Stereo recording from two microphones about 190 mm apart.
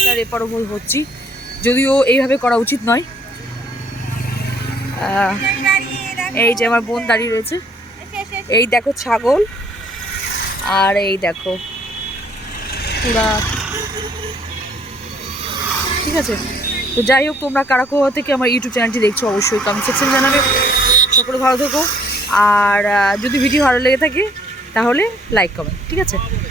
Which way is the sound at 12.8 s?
60° left (ahead or behind).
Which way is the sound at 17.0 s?
5° left (ahead or behind).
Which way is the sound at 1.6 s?
10° left (ahead or behind).